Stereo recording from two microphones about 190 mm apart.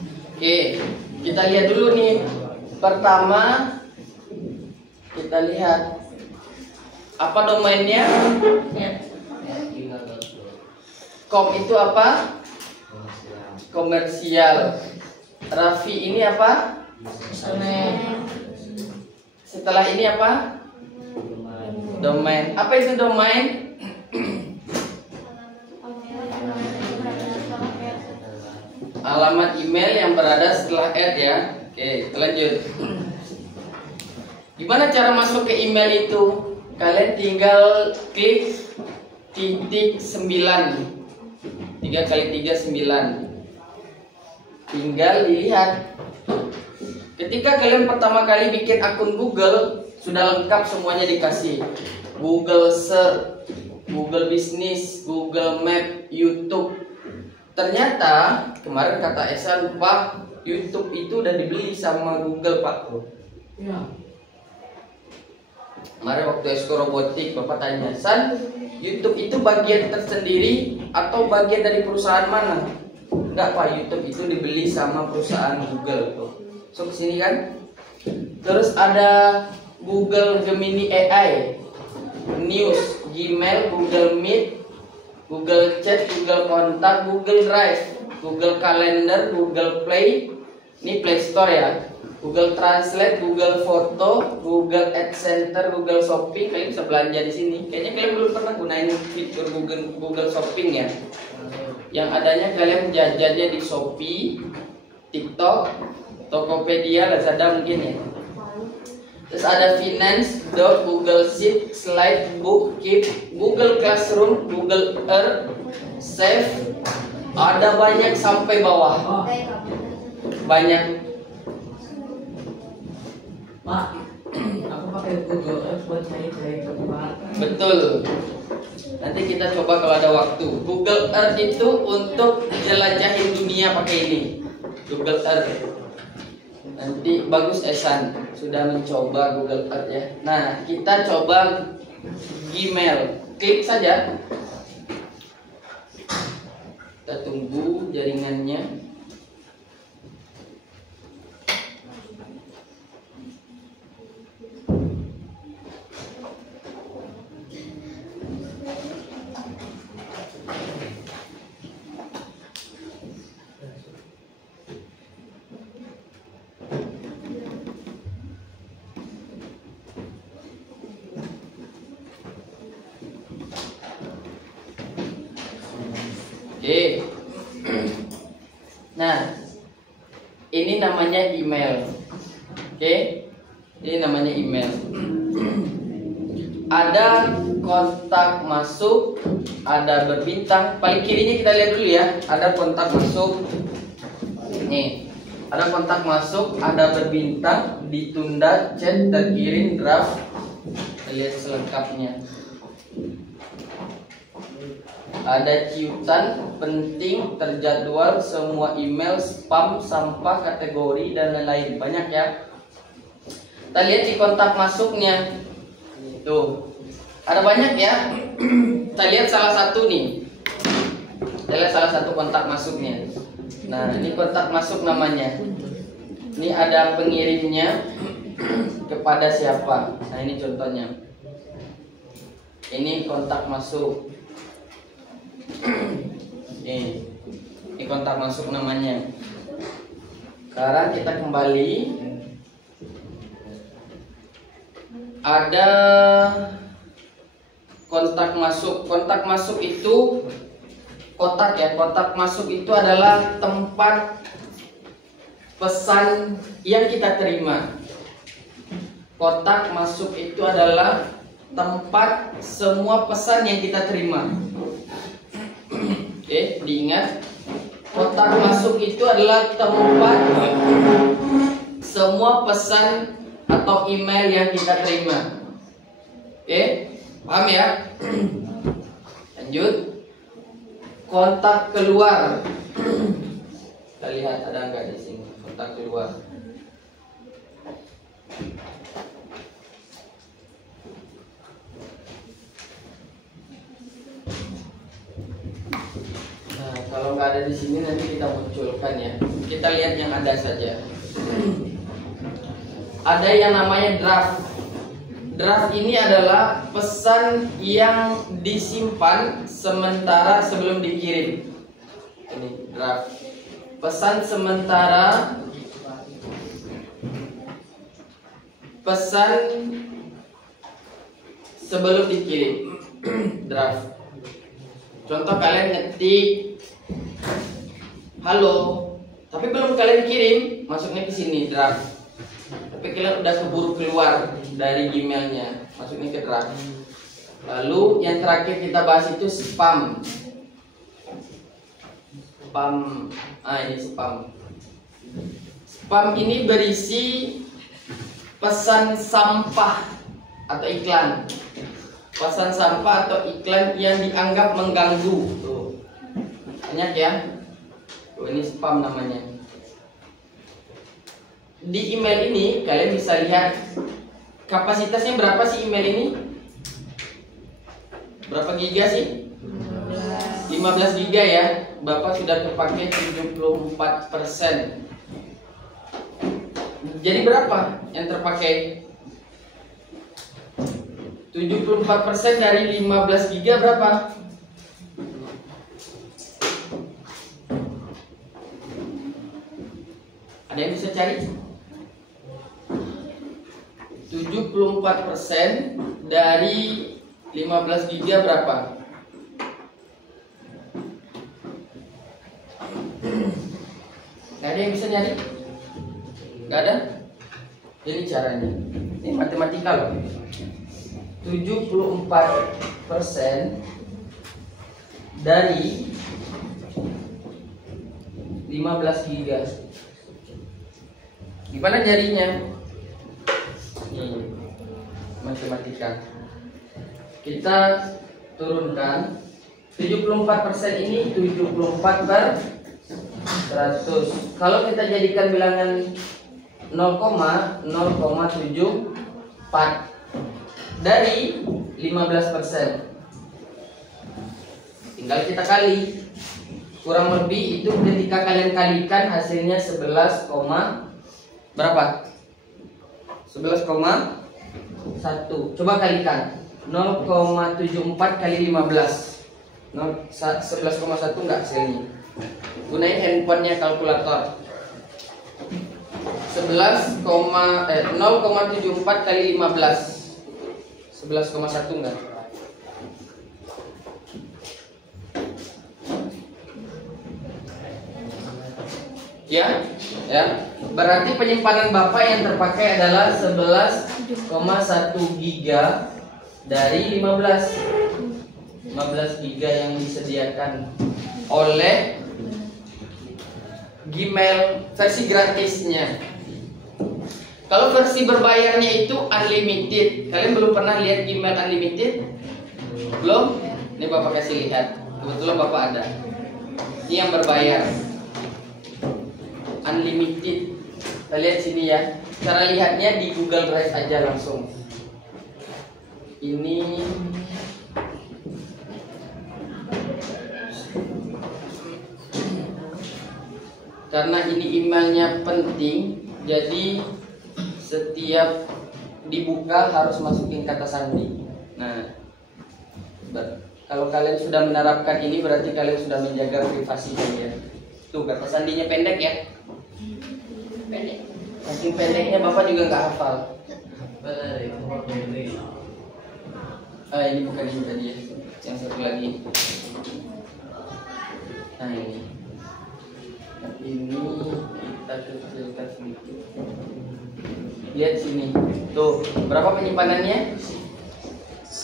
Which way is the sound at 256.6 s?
30° right (ahead or behind).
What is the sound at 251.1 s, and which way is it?
A man's voice, 30° right (ahead or behind).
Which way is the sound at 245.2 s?
30° right (ahead or behind).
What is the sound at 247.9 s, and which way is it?
A man's voice, 30° right (ahead or behind).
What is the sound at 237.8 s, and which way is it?
Speech, 30° right (ahead or behind).